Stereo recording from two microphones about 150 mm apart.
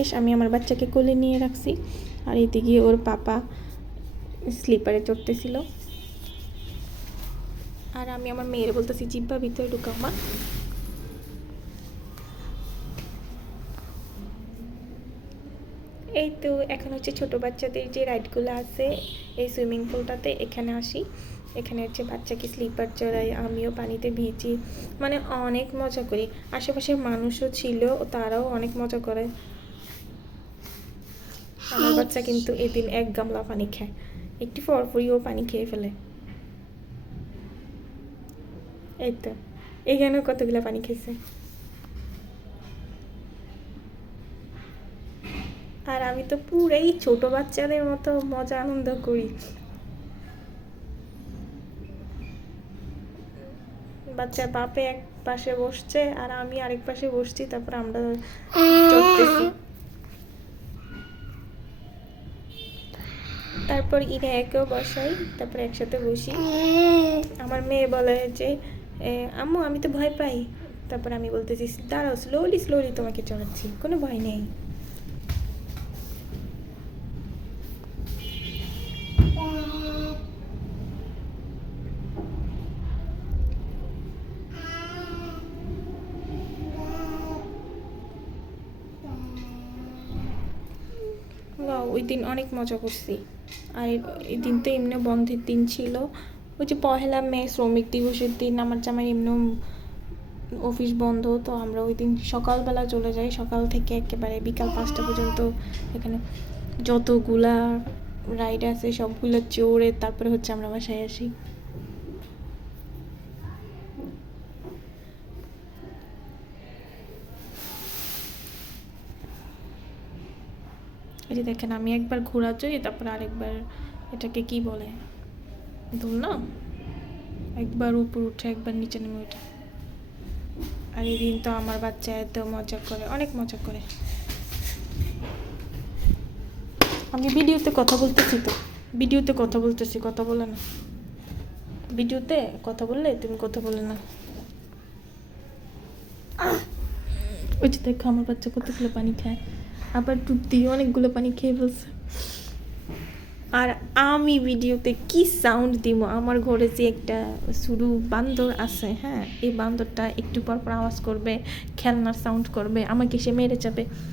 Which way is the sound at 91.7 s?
Centre (ahead or behind).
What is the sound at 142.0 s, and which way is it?
A woman's voice, 10° left (ahead or behind).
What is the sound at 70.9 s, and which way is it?
A woman's voice, 15° left (ahead or behind).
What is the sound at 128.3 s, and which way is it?
A woman's voice, centre (ahead or behind).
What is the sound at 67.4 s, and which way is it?
A woman's voice, 15° left (ahead or behind).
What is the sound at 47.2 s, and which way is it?
A woman's voice, 15° left (ahead or behind).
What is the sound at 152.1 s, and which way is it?
Snort, centre (ahead or behind).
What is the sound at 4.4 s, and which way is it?
Speech, 5° right (ahead or behind).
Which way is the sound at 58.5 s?
30° right (ahead or behind).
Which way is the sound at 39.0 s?
10° left (ahead or behind).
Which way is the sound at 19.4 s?
15° right (ahead or behind).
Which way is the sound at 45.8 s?
10° left (ahead or behind).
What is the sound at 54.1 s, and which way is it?
A woman's voice, 15° left (ahead or behind).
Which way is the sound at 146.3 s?
20° left (ahead or behind).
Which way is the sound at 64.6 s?
25° right (ahead or behind).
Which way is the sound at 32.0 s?
5° left (ahead or behind).